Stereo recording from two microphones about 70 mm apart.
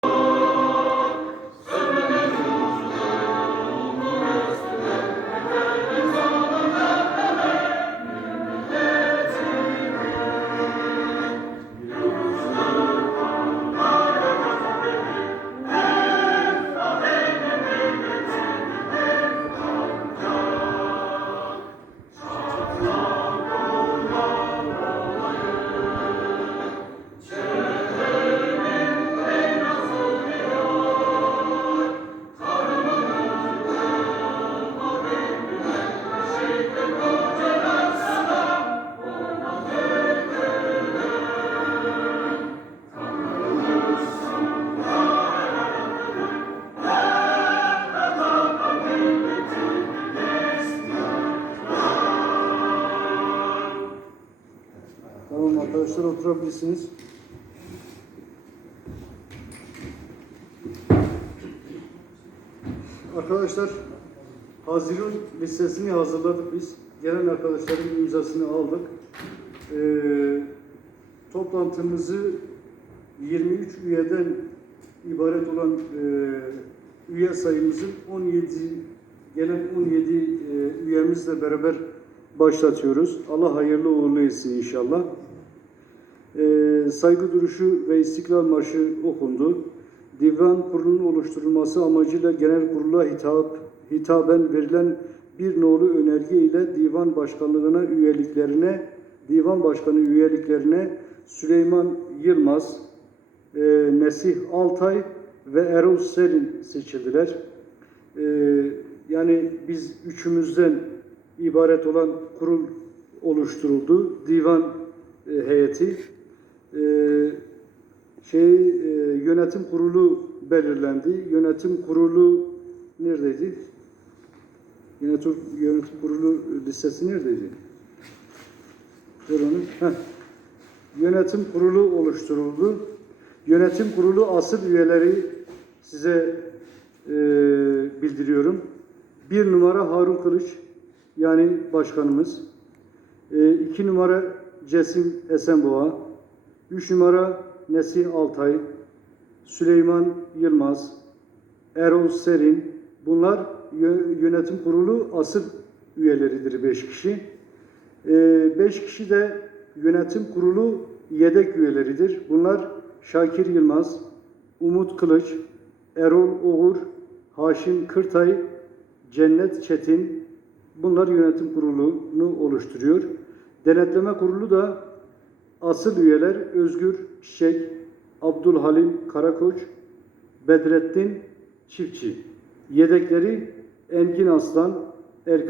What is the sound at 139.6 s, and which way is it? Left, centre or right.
A man's voice, left.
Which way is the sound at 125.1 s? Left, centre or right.
Left.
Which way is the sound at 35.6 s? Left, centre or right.
Centre.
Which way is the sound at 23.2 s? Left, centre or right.
Left.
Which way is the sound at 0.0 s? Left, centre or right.
Centre.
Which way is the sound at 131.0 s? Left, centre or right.
Left.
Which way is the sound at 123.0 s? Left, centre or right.
Left.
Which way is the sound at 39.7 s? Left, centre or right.
Centre.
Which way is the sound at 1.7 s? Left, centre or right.
Centre.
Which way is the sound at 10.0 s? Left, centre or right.
Left.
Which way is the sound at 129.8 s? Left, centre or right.
Left.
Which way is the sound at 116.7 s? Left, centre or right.
Left.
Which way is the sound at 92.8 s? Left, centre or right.
Left.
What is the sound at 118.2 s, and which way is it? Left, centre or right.
A man's voice, left.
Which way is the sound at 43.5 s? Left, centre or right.
Left.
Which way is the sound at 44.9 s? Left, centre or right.
Left.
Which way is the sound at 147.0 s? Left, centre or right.
Left.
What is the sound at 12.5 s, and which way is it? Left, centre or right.
Choir, left.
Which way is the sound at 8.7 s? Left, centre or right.
Centre.